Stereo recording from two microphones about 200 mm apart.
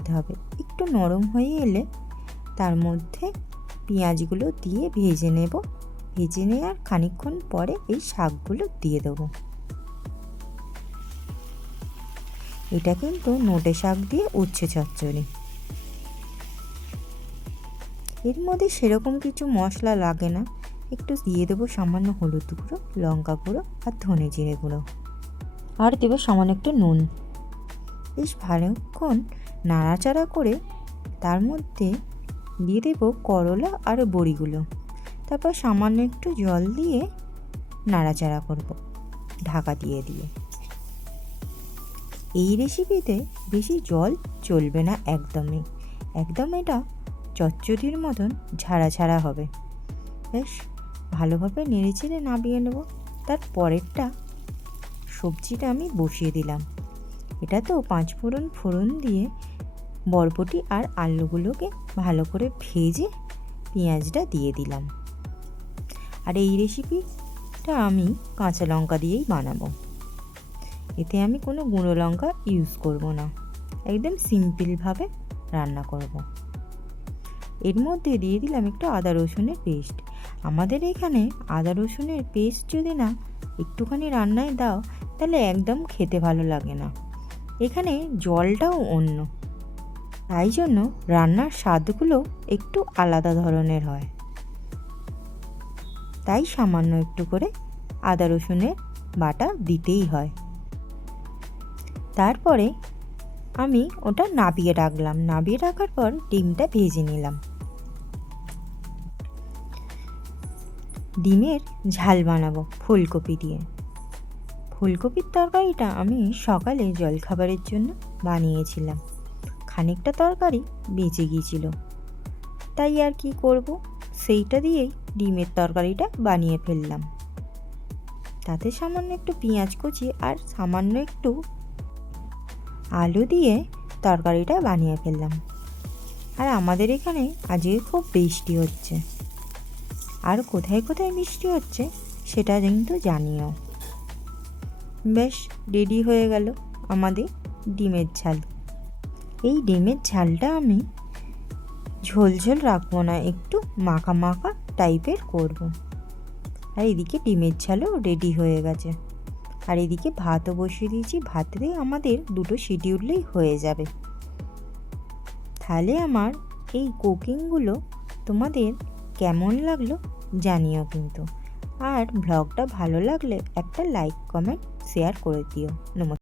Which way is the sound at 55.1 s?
10° left (ahead or behind).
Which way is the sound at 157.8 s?
Centre (ahead or behind).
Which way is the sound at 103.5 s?
5° left (ahead or behind).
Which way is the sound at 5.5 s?
Centre (ahead or behind).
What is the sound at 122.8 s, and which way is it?
Speech, 10° left (ahead or behind).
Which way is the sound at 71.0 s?
10° left (ahead or behind).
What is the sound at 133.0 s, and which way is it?
Speech, 10° left (ahead or behind).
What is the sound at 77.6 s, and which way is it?
Speech, 10° left (ahead or behind).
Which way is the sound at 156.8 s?
15° left (ahead or behind).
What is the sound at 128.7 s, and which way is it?
Speech, 10° left (ahead or behind).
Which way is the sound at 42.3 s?
15° left (ahead or behind).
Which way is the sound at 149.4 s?
10° left (ahead or behind).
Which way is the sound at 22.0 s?
5° left (ahead or behind).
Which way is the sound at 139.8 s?
10° left (ahead or behind).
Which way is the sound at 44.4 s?
10° left (ahead or behind).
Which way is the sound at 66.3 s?
10° left (ahead or behind).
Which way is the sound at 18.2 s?
15° left (ahead or behind).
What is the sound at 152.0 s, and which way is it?
Speech, 15° left (ahead or behind).